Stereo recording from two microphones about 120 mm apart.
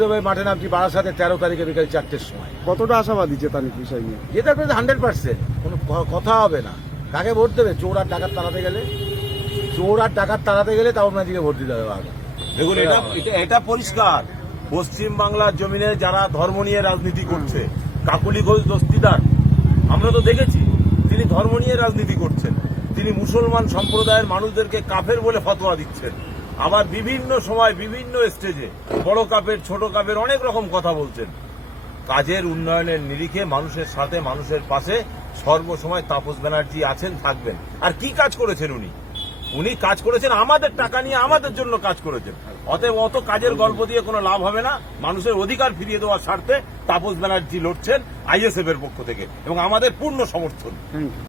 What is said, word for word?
মাঠে নামছি বারাসাতে তেরো তারিখে বিকাল চারটের সময়। কতটা আশাবাদী জেতার বিষয় নিয়ে? জেতার পেতে হান্ড্রেড পার্সেন্ট, কোনো কথা হবে না। কাকে ভোট দেবে? চোর আর ডাকাত তাড়াতে গেলে, চোর আর ডাকাত তাড়াতে গেলে তাও ম্যাজিকে ভোট দিতে হবে। দেখুন, এটা এটা পরিষ্কার, পশ্চিম বাংলার জমিনে যারা ধর্ম নিয়ে রাজনীতি করছে, কাকুলি ঘোষ দস্তিদার আমরা তো দেখেছি, তিনি ধর্ম নিয়ে রাজনীতি করছেন। তিনি মুসলমান সম্প্রদায়ের মানুষদেরকে কাফের বলে ফতোয়া দিচ্ছেন। আবার বিভিন্ন সময় বিভিন্ন স্টেজে বড় কাপের ছোট কাপের অনেক রকম কথা বলছেন। কাজের উন্নয়নের নিরিখে মানুষের সাথে মানুষের পাশে সর্বসময় তাপস ব্যানার্জি আছেন, থাকবেন। আর কি কাজ করেছেন উনি? উনি কাজ করেছেন আমাদের টাকা নিয়ে, আমাদের জন্য কাজ করেছেন। অতএব অত কাজের গল্প দিয়ে কোনো লাভ হবে না। মানুষের অধিকার ফিরিয়ে দেওয়ার স্বার্থে তাপস ব্যানার্জি লড়ছেন আইএসএফ এর পক্ষ থেকে, এবং আমাদের পূর্ণ সমর্থন।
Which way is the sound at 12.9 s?
40° left (ahead or behind).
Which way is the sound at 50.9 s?
5° right (ahead or behind).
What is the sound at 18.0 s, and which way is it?
A man's voice, 20° left (ahead or behind).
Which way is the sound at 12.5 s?
65° left (ahead or behind).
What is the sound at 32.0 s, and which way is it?
A man's voice, 25° left (ahead or behind).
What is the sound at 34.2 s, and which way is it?
A man's voice, 25° left (ahead or behind).